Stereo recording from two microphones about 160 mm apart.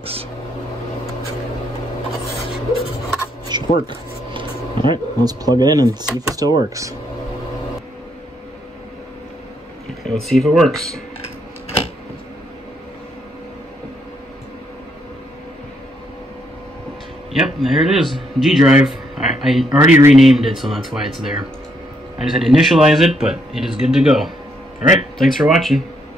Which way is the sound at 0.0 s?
35° right (ahead or behind).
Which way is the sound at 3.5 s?
25° right (ahead or behind).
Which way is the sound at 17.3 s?
5° right (ahead or behind).